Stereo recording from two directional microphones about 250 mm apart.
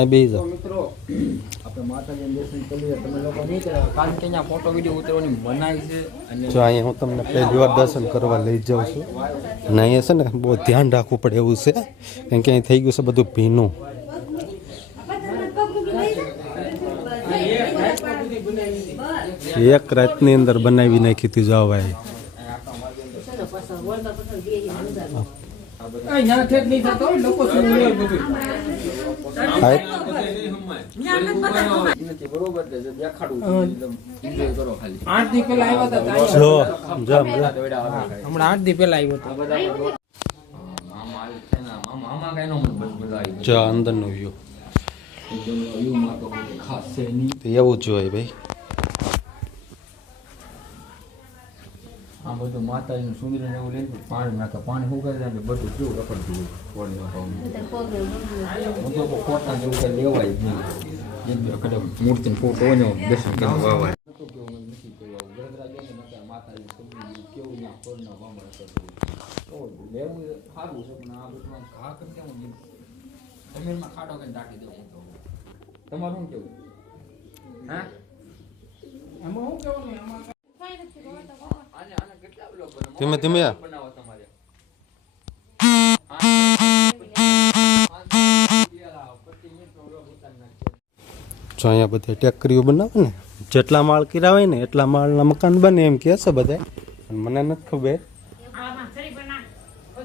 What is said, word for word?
મિત્રો આપણે માતાજીને દર્શન કરીએ તમે લોકો નહીં કરે કારણ કે અહીંયા ફોટો વિડીયો ઉતારવાની મનાઈ છે અને જો અહીંયા હું તમને પહેલી વાર દર્શન કરવા લઈ જાઉં છું અને અહીંયા છે ને બહુ ધ્યાન રાખવું પડે એવું છે કારણ કે અહીં થઈ ગયું છે બધું ભીનું એક રાતની અંદર બનાવી નાખી હતી જો ભાઈ જો અંદર નો વ્યૂ એવું જ હોય ભાઈ આ બધું માતાજીનું સુંદર એવું લઈને પાણી નાખે પાણી શું કરે એટલે બધું કેવું રખડતું હોય હું તો ફોટા જેવું કઈ લેવાય જ નહીં કદાચ મૂર્તિનો ફોટો હોય ને દર્શન કરવા વાવાય માતાજી કેવું ના ફોડના વામણ કરતું લેવું સારું છે પણ આ બધું ઘા કરી દેવું જમીનમાં ખાડો કરીને ઢાંકી દેવું તમારું શું કેવું હા એમાં શું કેવું આમાં ધીમે ધીમે જો અહીંયા બધા ટેકરીઓ બનાવે ને જેટલા માળ કર્યા હોય ને એટલા માળના મકાન બને એમ કે છે બધા મને નથી ખબર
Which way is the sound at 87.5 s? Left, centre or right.
Centre.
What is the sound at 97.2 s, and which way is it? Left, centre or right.
Speech, centre.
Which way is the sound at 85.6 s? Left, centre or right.
Centre.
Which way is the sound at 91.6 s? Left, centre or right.
Centre.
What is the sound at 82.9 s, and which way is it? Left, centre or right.
Speech, centre.